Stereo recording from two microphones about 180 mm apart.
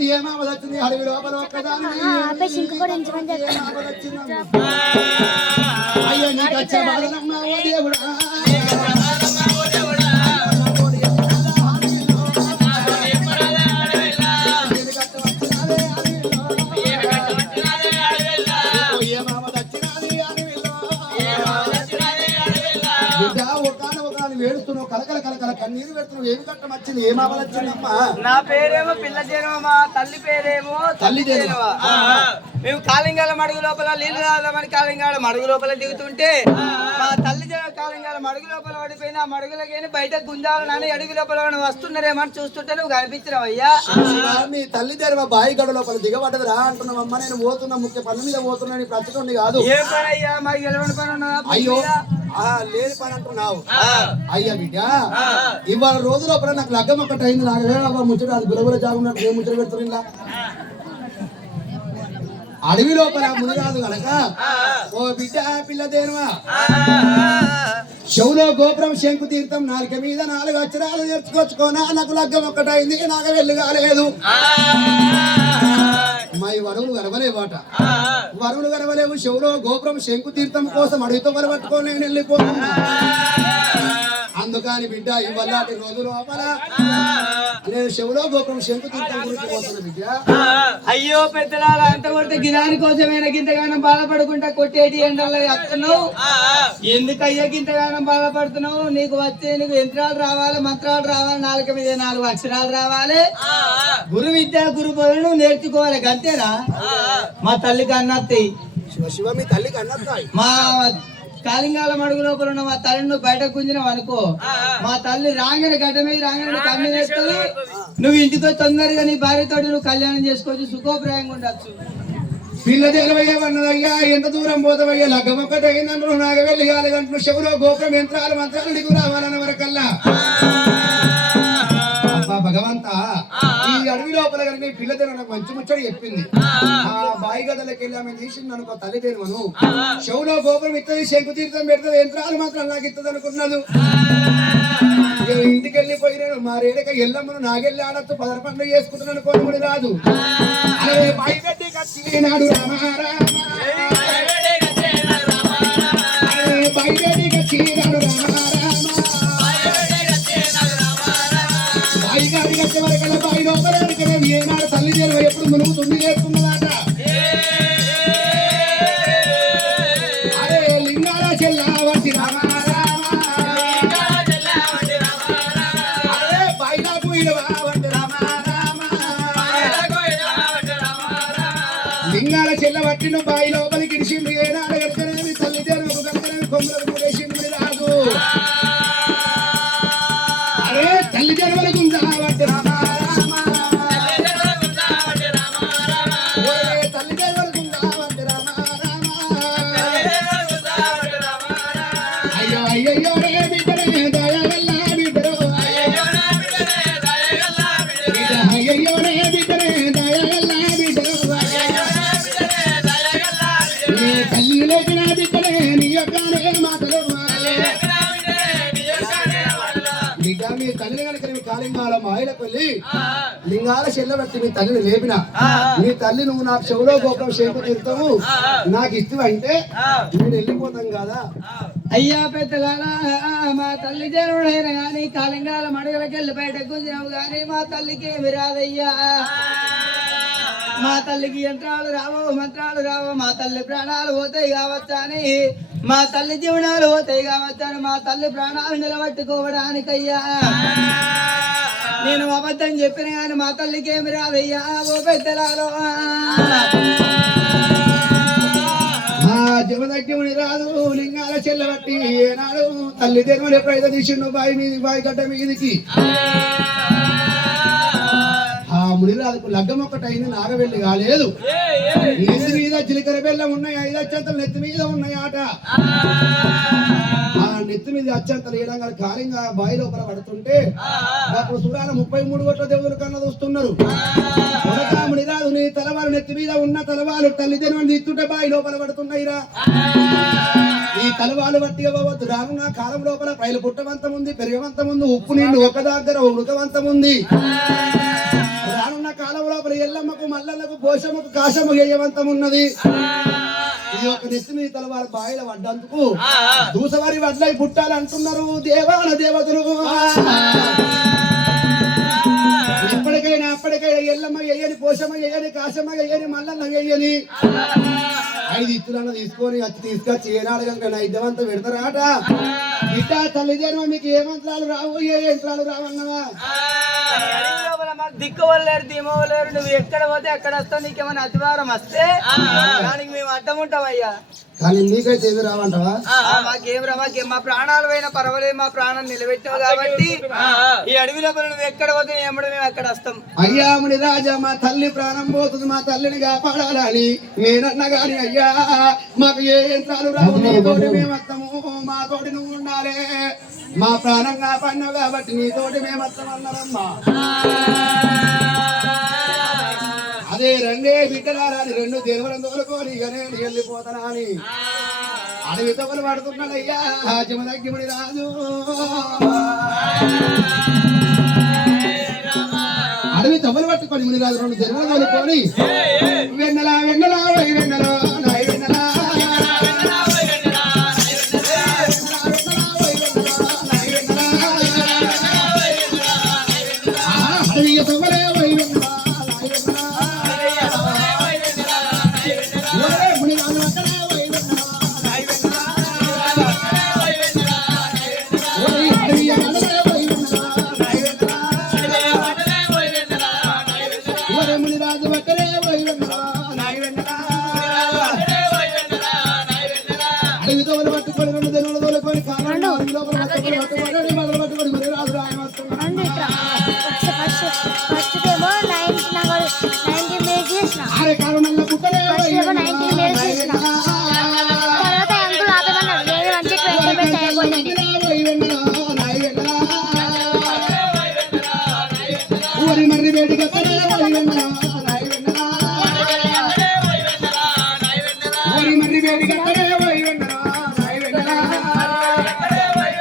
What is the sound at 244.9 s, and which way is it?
Speech, 5° right (ahead or behind).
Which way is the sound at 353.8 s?
15° right (ahead or behind).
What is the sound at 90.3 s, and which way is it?
Speech, 5° left (ahead or behind).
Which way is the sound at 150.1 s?
5° left (ahead or behind).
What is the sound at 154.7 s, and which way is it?
Music, 5° left (ahead or behind).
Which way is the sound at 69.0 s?
20° right (ahead or behind).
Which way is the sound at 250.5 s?
5° left (ahead or behind).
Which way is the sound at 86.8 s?
5° left (ahead or behind).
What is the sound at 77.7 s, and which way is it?
Speech, 5° left (ahead or behind).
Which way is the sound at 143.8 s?
5° left (ahead or behind).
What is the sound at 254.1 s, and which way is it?
Speech, centre (ahead or behind).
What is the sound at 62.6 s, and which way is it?
Speech, 20° right (ahead or behind).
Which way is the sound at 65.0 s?
25° right (ahead or behind).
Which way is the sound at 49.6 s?
10° left (ahead or behind).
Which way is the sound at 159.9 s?
5° left (ahead or behind).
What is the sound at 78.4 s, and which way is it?
Speech, 25° right (ahead or behind).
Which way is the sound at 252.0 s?
5° right (ahead or behind).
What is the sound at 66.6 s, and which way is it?
Speech, 5° right (ahead or behind).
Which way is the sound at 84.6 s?
25° right (ahead or behind).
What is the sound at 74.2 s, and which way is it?
Music, 5° left (ahead or behind).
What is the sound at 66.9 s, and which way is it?
Music, centre (ahead or behind).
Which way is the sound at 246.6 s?
Centre (ahead or behind).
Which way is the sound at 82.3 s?
Centre (ahead or behind).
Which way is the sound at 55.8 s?
20° right (ahead or behind).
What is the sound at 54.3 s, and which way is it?
Speech, 25° right (ahead or behind).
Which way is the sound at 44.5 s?
25° right (ahead or behind).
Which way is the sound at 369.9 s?
Centre (ahead or behind).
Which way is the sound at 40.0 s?
Centre (ahead or behind).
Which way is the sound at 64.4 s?
Centre (ahead or behind).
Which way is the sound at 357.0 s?
5° left (ahead or behind).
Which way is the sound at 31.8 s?
5° left (ahead or behind).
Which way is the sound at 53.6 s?
5° left (ahead or behind).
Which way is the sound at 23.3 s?
10° left (ahead or behind).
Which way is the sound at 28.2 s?
10° left (ahead or behind).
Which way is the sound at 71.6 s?
15° right (ahead or behind).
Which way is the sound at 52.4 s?
20° right (ahead or behind).